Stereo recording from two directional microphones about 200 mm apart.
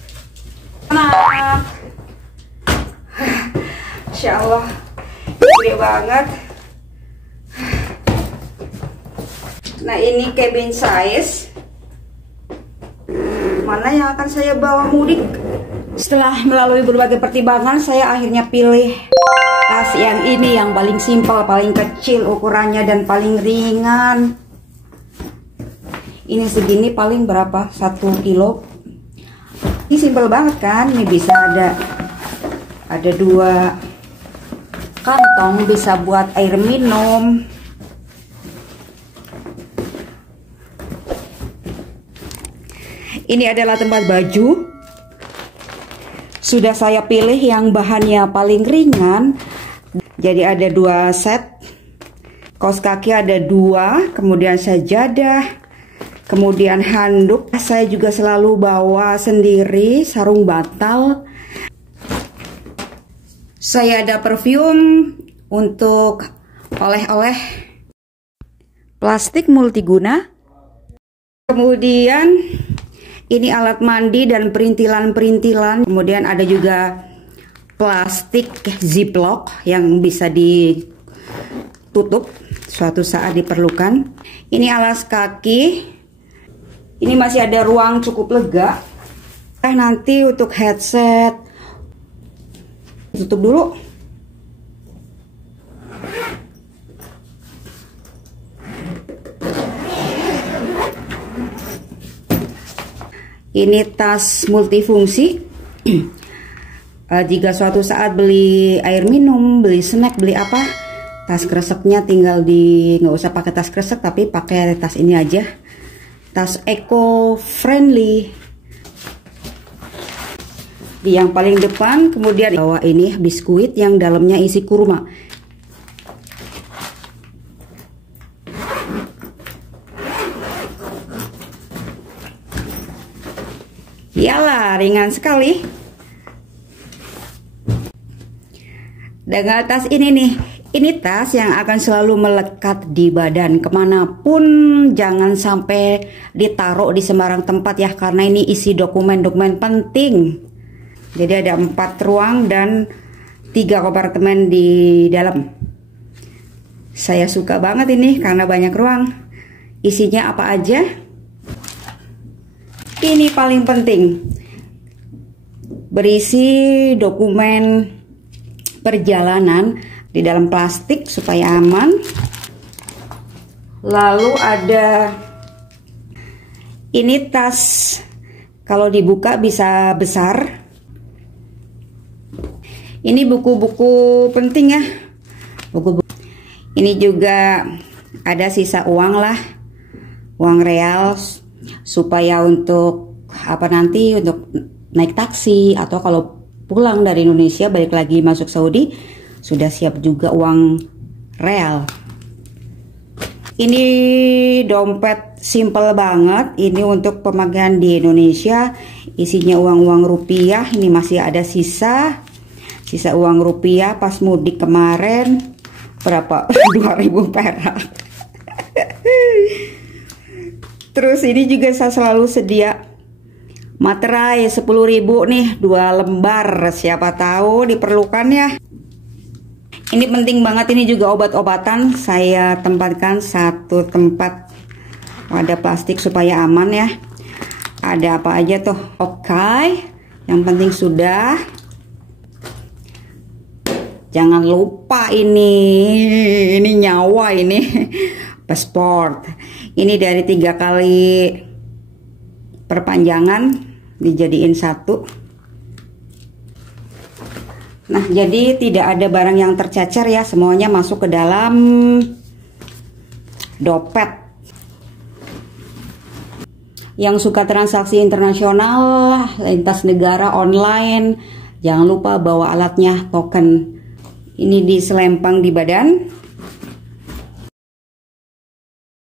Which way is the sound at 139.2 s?
40° right (ahead or behind).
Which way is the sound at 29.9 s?
20° right (ahead or behind).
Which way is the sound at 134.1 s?
40° right (ahead or behind).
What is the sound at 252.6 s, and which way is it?
Speech, 35° right (ahead or behind).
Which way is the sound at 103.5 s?
40° right (ahead or behind).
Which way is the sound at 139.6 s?
40° right (ahead or behind).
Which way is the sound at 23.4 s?
20° right (ahead or behind).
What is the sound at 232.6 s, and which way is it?
Speech, 35° right (ahead or behind).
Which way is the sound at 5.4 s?
Centre (ahead or behind).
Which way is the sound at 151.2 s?
40° right (ahead or behind).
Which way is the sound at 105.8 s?
35° right (ahead or behind).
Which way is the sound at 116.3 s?
40° right (ahead or behind).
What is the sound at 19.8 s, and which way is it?
A woman's voice, 30° right (ahead or behind).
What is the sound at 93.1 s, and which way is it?
Speech, 30° right (ahead or behind).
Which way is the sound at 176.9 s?
35° right (ahead or behind).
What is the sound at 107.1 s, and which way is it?
Speech, 40° right (ahead or behind).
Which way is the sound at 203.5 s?
35° right (ahead or behind).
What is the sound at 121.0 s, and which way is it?
Speech, 30° right (ahead or behind).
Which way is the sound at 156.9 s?
40° right (ahead or behind).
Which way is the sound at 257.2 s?
Centre (ahead or behind).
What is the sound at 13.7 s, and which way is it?
Speech, 5° right (ahead or behind).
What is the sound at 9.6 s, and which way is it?
A woman's voice, 10° right (ahead or behind).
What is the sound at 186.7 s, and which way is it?
Speech, 35° right (ahead or behind).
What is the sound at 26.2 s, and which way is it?
Speech, 20° right (ahead or behind).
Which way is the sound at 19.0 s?
Centre (ahead or behind).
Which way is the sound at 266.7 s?
25° right (ahead or behind).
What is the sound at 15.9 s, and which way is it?
A woman's voice, 40° right (ahead or behind).